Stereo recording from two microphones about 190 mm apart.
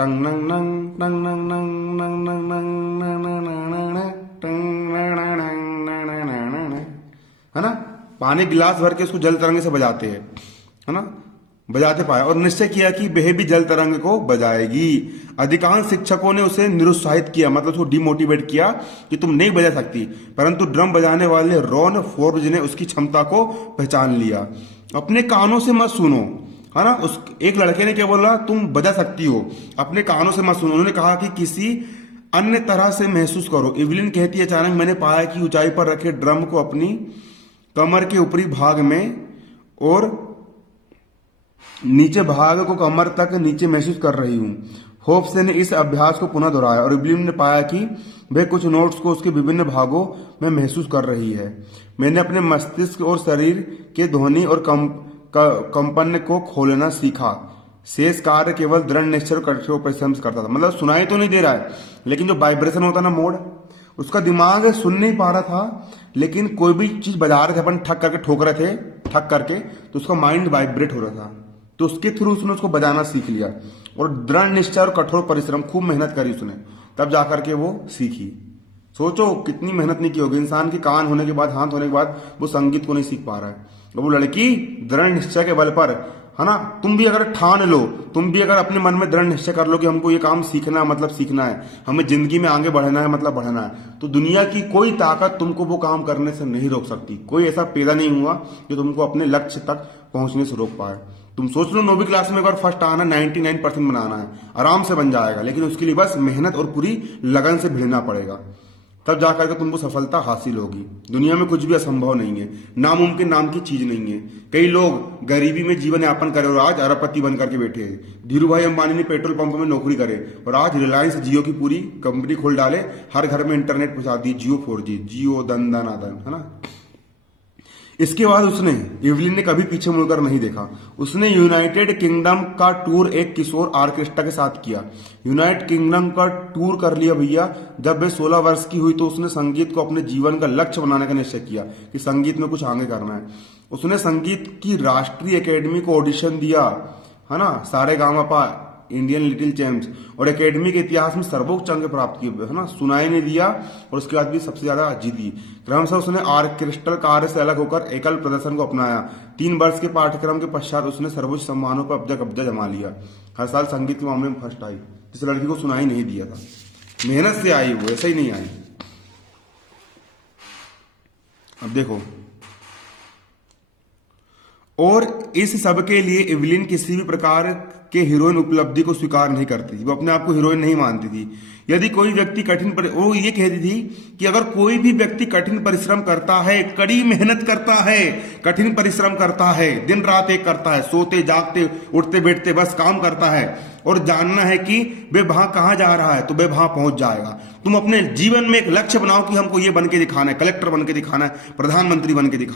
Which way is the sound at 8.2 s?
30° left (ahead or behind).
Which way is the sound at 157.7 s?
30° left (ahead or behind).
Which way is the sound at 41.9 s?
30° left (ahead or behind).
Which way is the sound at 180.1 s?
40° left (ahead or behind).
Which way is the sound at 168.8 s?
30° left (ahead or behind).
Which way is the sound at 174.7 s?
40° left (ahead or behind).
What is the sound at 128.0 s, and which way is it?
A man's voice, 30° left (ahead or behind).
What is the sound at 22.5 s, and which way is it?
A man's voice, 35° left (ahead or behind).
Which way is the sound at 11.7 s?
35° left (ahead or behind).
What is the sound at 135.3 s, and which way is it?
A man's voice, 25° left (ahead or behind).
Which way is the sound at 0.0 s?
30° left (ahead or behind).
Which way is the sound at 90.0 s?
30° left (ahead or behind).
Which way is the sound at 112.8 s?
35° left (ahead or behind).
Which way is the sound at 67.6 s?
30° left (ahead or behind).